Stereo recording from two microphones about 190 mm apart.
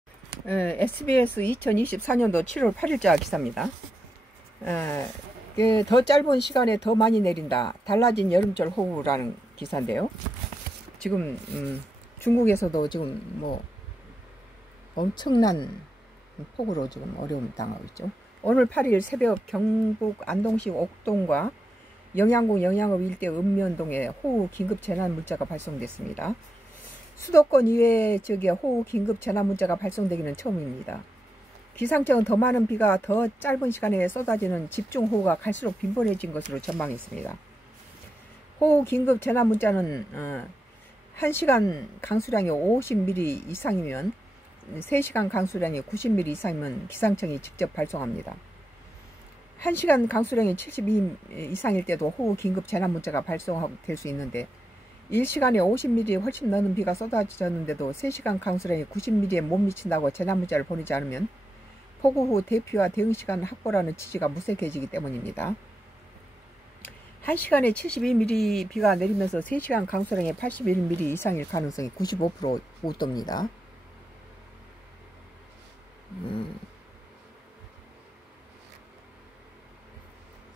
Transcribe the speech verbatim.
에, 에스비에스 이천이십사 년도 칠월 팔일자 기사입니다. 에, 그 더 짧은 시간에 더 많이 내린다. 달라진 여름철 호우라는 기사인데요. 지금 음, 중국에서도 지금 뭐 엄청난 폭우로 지금 어려움 당하고 있죠. 오늘 팔 일 새벽 경북 안동시 옥동과 영양군 영양읍 일대 읍면동에 호우 긴급 재난 문자가 발송됐습니다. 수도권 이외 지역에 호우 긴급 재난 문자가 발송되기는 처음입니다. 기상청은 더 많은 비가 더 짧은 시간에 쏟아지는 집중호우가 갈수록 빈번해진 것으로 전망했습니다. 호우 긴급 재난 문자는 어, 한 시간 강수량이 오십 밀리미터 이상이면 세 시간 강수량이 구십 밀리미터 이상이면 기상청이 직접 발송합니다. 한 시간 강수량이 칠십이 밀리미터 이상일 때도 호우 긴급 재난 문자가 발송될 수 있는데 일 시간에 오십 밀리미터 훨씬 넘는 비가 쏟아졌는데도 세 시간 강수량이 구십 밀리미터에 못 미친다고 재난 문자를 보내지 않으면 폭우 후 대피와 대응시간 확보라는 취지가 무색해지기 때문입니다. 한 시간에 칠십이 밀리미터 비가 내리면서 세 시간 강수량이 팔십일 밀리미터 이상일 가능성이 구십오 퍼센트 웃돕니다. 음.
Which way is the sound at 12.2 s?
15° left (ahead or behind).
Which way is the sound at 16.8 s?
20° left (ahead or behind).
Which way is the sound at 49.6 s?
10° left (ahead or behind).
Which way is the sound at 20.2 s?
10° left (ahead or behind).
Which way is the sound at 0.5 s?
10° left (ahead or behind).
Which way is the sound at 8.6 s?
15° left (ahead or behind).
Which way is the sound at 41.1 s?
10° left (ahead or behind).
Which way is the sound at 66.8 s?
10° left (ahead or behind).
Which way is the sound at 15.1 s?
20° left (ahead or behind).